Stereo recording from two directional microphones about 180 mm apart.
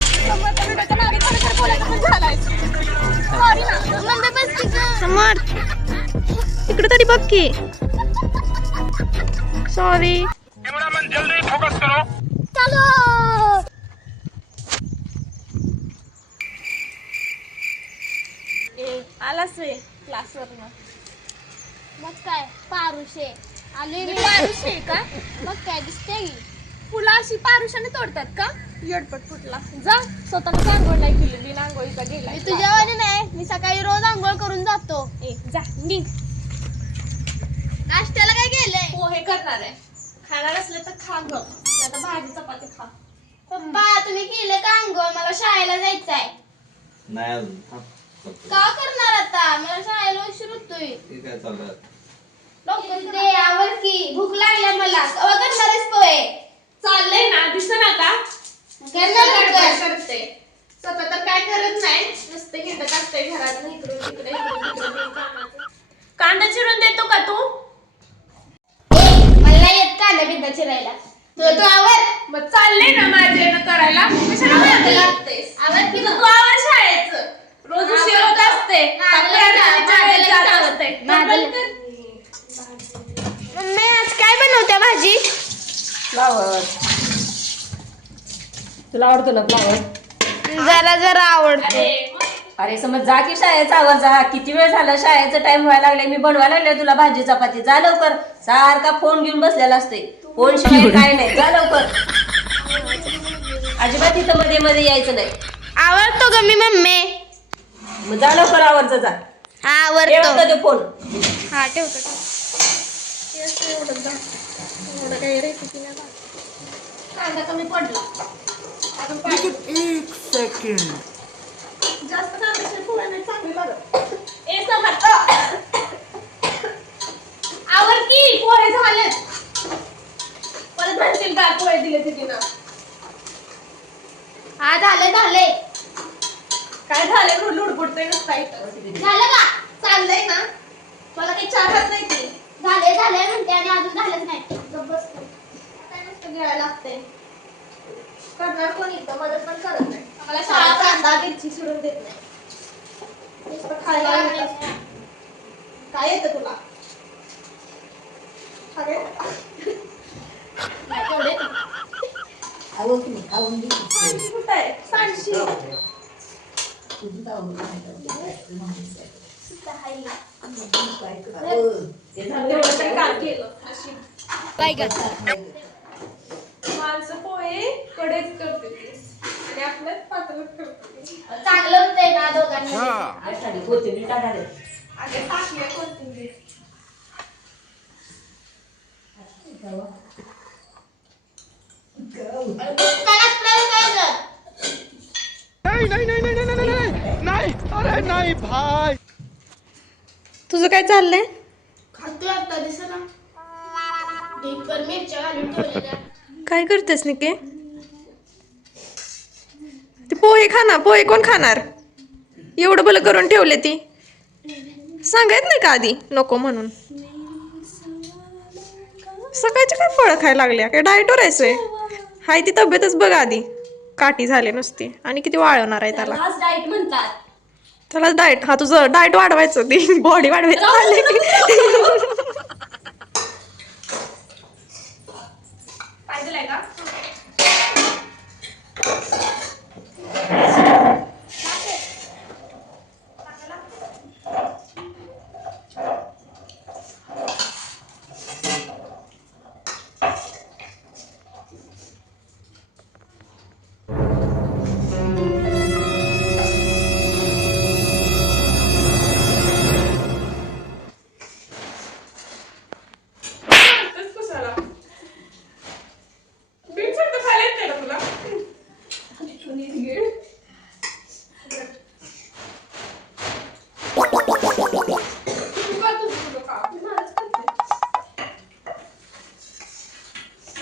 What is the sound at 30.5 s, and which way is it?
Speech, centre (ahead or behind).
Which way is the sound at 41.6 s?
Centre (ahead or behind).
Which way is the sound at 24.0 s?
Centre (ahead or behind).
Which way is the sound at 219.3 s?
Centre (ahead or behind).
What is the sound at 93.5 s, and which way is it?
A woman's voice, 10° left (ahead or behind).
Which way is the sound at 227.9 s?
5° right (ahead or behind).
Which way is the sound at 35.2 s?
30° right (ahead or behind).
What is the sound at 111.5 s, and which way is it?
A woman's voice, centre (ahead or behind).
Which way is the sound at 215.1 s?
Centre (ahead or behind).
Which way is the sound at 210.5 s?
Centre (ahead or behind).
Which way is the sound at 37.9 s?
55° left (ahead or behind).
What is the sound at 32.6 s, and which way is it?
A child's voice, 20° left (ahead or behind).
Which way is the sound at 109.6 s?
Centre (ahead or behind).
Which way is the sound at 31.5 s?
20° right (ahead or behind).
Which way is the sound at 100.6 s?
Centre (ahead or behind).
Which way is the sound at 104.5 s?
5° left (ahead or behind).